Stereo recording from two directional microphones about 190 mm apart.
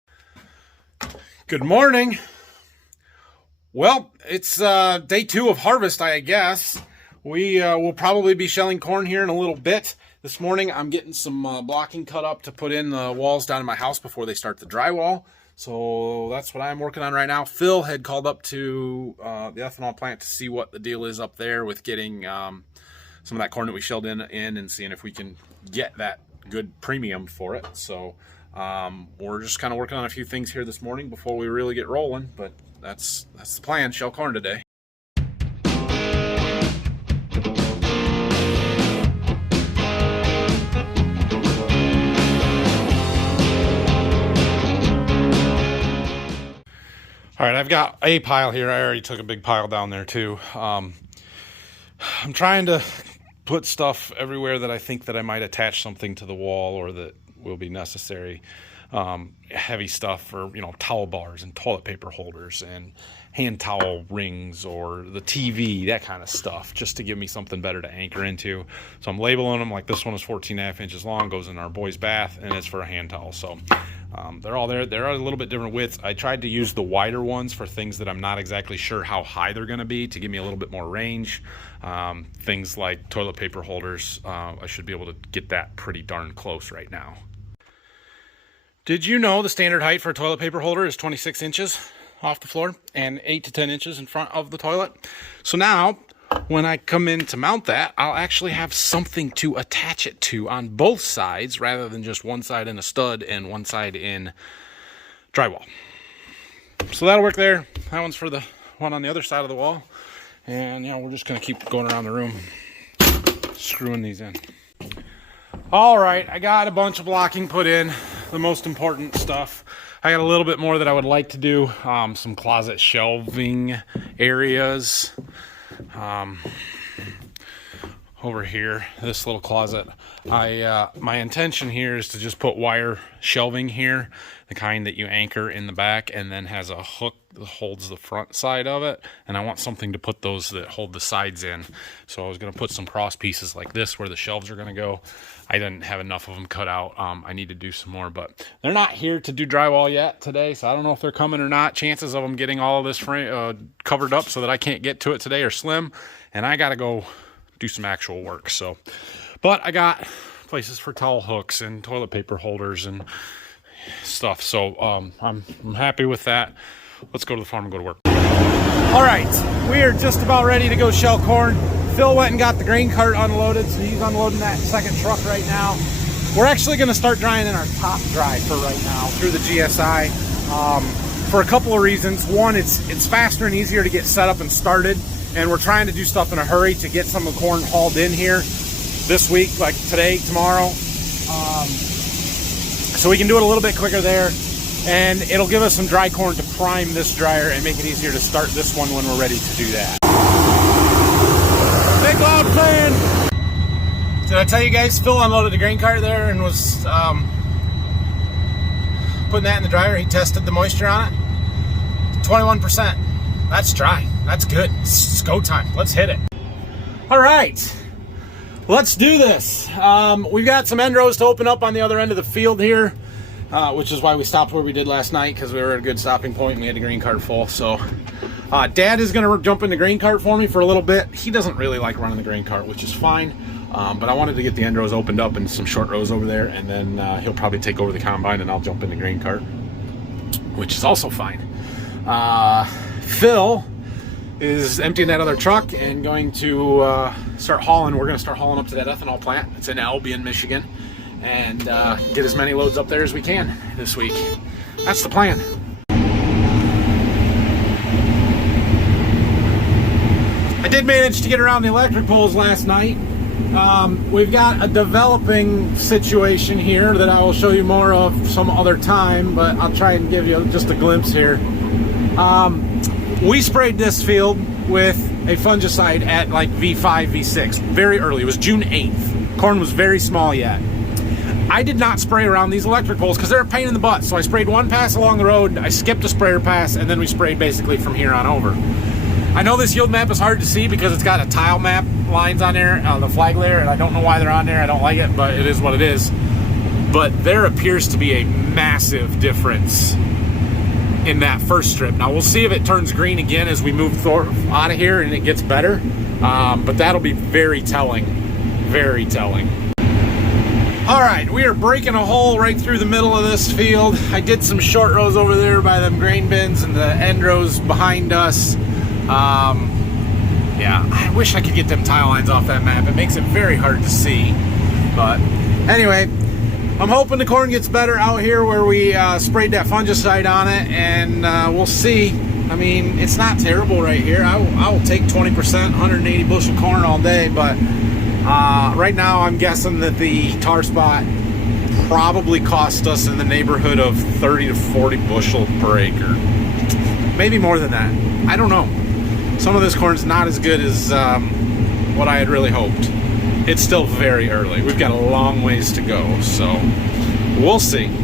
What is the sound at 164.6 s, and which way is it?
Speech, 55° left (ahead or behind).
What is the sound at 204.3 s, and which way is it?
Speech, centre (ahead or behind).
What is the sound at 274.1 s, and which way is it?
Speech, 15° right (ahead or behind).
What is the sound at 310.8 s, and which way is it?
Speech, 5° right (ahead or behind).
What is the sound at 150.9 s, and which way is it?
Speech, 55° left (ahead or behind).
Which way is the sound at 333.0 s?
10° right (ahead or behind).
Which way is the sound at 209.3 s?
Centre (ahead or behind).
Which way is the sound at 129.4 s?
20° left (ahead or behind).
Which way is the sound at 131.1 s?
10° left (ahead or behind).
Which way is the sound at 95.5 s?
Centre (ahead or behind).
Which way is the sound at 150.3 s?
35° left (ahead or behind).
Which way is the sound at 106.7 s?
10° right (ahead or behind).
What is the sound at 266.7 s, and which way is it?
Speech, 25° left (ahead or behind).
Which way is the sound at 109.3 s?
50° left (ahead or behind).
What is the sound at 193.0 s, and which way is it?
Speech, 5° right (ahead or behind).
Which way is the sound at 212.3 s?
5° right (ahead or behind).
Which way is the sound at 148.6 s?
30° right (ahead or behind).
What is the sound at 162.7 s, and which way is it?
Speech, 5° right (ahead or behind).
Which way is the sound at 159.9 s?
50° left (ahead or behind).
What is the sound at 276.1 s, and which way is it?
Speech, centre (ahead or behind).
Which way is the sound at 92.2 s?
25° right (ahead or behind).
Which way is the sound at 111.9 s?
20° right (ahead or behind).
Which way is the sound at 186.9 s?
10° right (ahead or behind).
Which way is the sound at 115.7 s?
10° right (ahead or behind).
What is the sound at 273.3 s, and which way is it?
Speech, centre (ahead or behind).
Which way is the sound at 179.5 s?
5° right (ahead or behind).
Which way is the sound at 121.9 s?
50° left (ahead or behind).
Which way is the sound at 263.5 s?
40° left (ahead or behind).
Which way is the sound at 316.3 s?
5° right (ahead or behind).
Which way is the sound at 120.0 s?
5° right (ahead or behind).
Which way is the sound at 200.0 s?
35° right (ahead or behind).